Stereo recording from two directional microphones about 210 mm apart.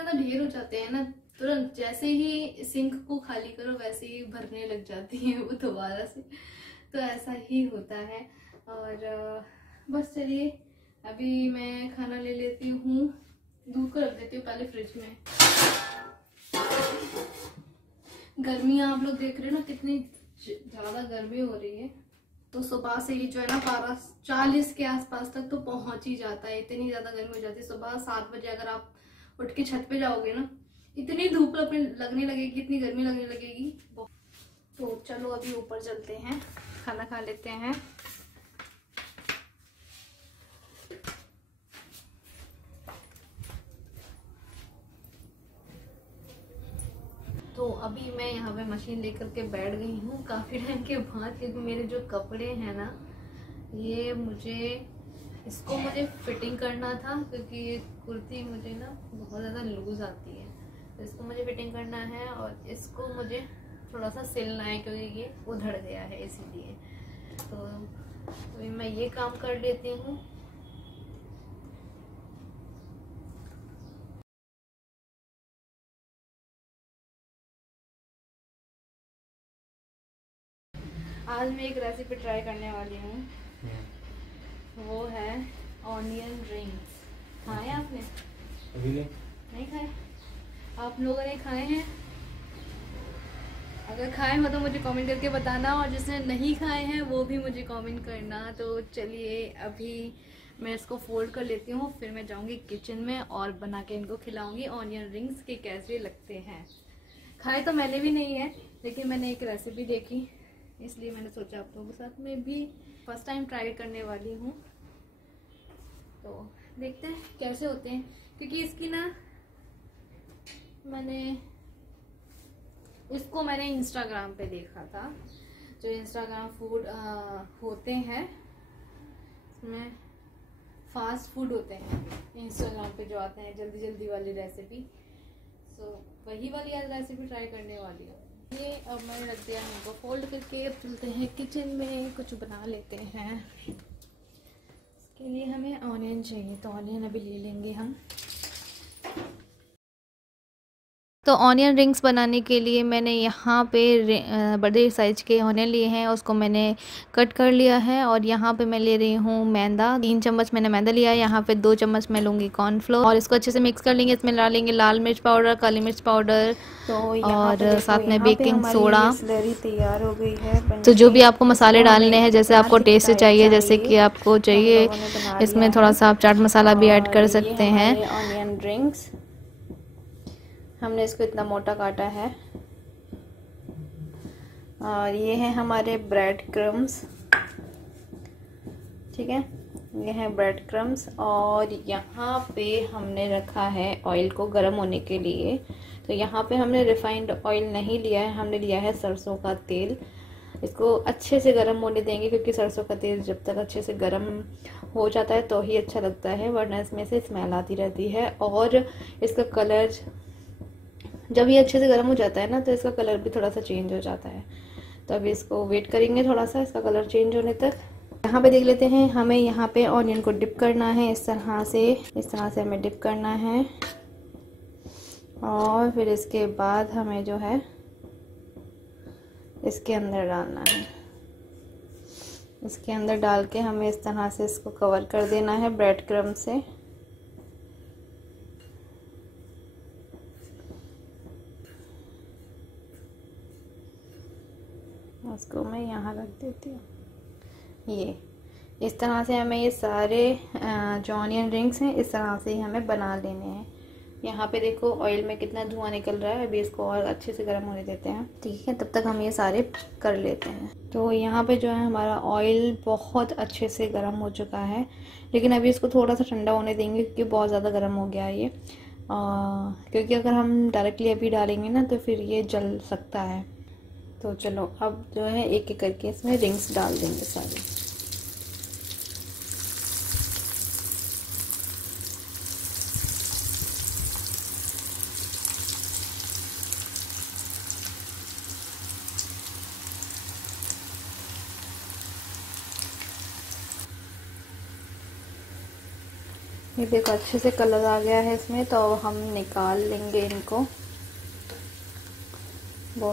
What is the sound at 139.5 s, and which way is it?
A woman's voice, 15° right (ahead or behind).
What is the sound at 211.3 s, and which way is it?
A woman's voice, 5° left (ahead or behind).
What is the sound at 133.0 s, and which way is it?
A woman's voice, 20° right (ahead or behind).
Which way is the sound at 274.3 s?
10° left (ahead or behind).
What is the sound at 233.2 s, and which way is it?
A woman's voice, centre (ahead or behind).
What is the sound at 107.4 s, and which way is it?
A woman's voice, 15° left (ahead or behind).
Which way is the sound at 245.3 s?
5° left (ahead or behind).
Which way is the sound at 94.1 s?
Centre (ahead or behind).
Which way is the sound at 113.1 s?
Centre (ahead or behind).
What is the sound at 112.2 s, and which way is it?
A woman's voice, 20° left (ahead or behind).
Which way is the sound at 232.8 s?
Centre (ahead or behind).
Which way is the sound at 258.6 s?
Centre (ahead or behind).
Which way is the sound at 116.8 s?
15° right (ahead or behind).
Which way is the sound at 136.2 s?
20° right (ahead or behind).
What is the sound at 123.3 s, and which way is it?
A woman's voice, 10° left (ahead or behind).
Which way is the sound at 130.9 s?
15° right (ahead or behind).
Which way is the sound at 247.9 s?
Centre (ahead or behind).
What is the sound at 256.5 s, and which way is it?
A woman's voice, 5° left (ahead or behind).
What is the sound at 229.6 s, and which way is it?
A woman's voice, centre (ahead or behind).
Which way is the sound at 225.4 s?
Centre (ahead or behind).